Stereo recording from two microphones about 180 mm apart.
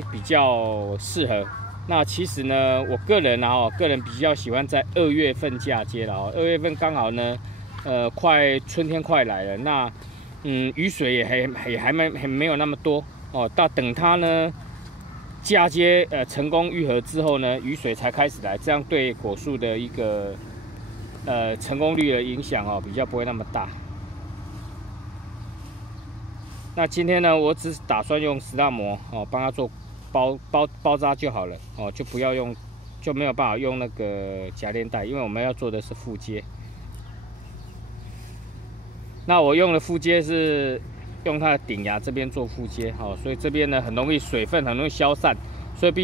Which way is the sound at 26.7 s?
40° right (ahead or behind).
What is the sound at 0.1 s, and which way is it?
Speech, 45° right (ahead or behind).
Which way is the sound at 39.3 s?
35° right (ahead or behind).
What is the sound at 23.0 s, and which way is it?
Speech, 35° right (ahead or behind).